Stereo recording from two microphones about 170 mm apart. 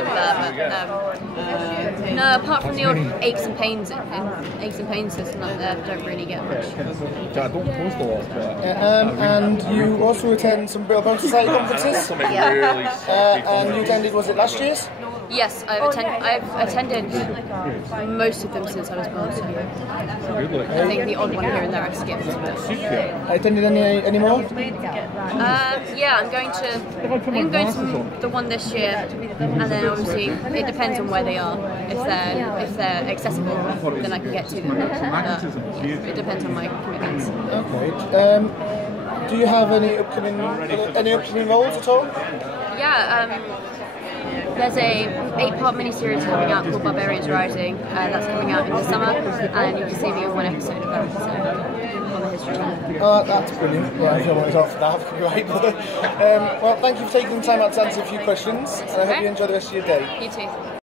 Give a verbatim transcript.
But, um, no, apart from the odd aches and pains, and aches and pains system up there, don't really get much. Um, and you also attend some Brille Bone Society conferences. Yeah. Uh, and you attended, was it last year's? Yes, I've, attend I've attended most of them since I was born, so I think the odd one here and there I've skipped. I attended any any more? Um, yeah, I'm going to I think I'm going to the one this year, and then obviously it depends on where they are. If they're if they're accessible, then I can get to them. But, yeah, it depends on my commitments. Okay. Um, do you have any upcoming any upcoming roles at all? Yeah. Um, There's a eight-part miniseries coming out called Barbarians Rising. Uh, that's coming out in the summer, and you can see me on one episode of that so, on the History Channel. Oh, that's brilliant. Yeah, I feel like it's off that. Right. um, well, thank you for taking the time out to answer a few questions, and I hope you enjoy the rest of your day. You too.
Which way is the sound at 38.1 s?
40° left (ahead or behind).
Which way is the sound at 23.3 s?
40° left (ahead or behind).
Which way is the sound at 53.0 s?
40° left (ahead or behind).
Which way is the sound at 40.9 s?
40° left (ahead or behind).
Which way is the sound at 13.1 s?
40° left (ahead or behind).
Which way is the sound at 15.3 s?
Centre (ahead or behind).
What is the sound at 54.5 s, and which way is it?
A woman's voice, 35° left (ahead or behind).